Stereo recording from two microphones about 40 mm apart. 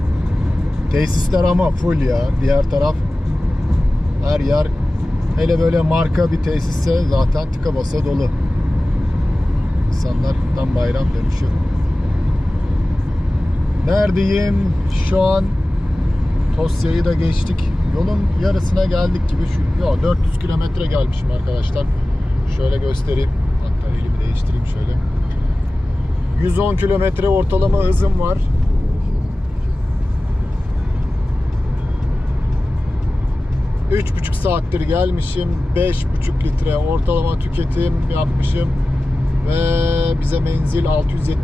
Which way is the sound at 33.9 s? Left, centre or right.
Right.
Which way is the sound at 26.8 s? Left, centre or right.
Right.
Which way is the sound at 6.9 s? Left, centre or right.
Centre.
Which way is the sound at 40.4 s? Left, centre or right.
Right.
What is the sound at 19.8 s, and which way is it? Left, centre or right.
Speech, centre.